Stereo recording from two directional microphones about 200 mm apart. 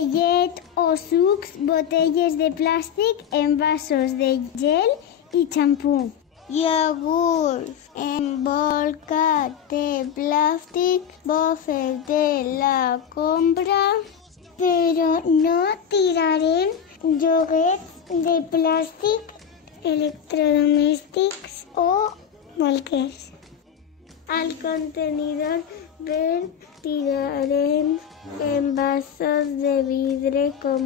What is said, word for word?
llet o sucs, botelles de plàstic, envasos de gel i xampú. Iogurts, embolcat de plàstic, bofes de la compra, però no tirarem joguets de plàstic, electrodomèstics o bolquers. Al contenidor verd tirarem envasos de vidre com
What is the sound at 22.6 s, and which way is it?
Child singing, 60° left (ahead or behind).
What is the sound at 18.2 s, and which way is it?
Child singing, 45° left (ahead or behind).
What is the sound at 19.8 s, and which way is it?
Child singing, 55° left (ahead or behind).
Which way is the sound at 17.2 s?
40° left (ahead or behind).